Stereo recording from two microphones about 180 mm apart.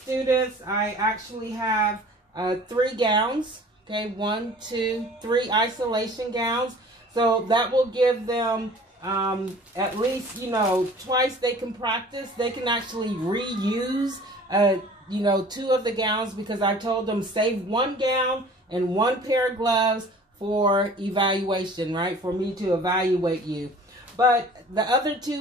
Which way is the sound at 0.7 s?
20° right (ahead or behind).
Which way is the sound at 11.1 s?
20° right (ahead or behind).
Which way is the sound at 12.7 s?
25° right (ahead or behind).